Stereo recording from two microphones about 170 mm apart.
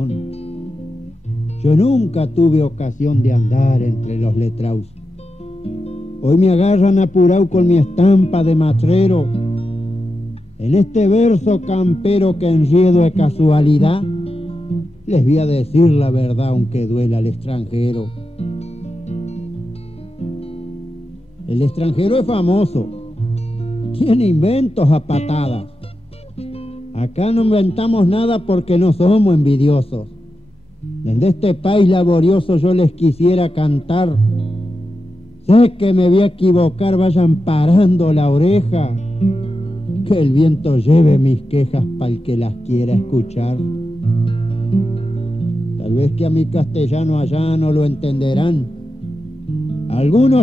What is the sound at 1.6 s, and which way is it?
A man's voice, 40° left (ahead or behind).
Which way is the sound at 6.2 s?
40° left (ahead or behind).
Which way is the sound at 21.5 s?
35° left (ahead or behind).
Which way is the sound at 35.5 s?
35° left (ahead or behind).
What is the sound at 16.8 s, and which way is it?
Music, 35° left (ahead or behind).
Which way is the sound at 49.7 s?
35° left (ahead or behind).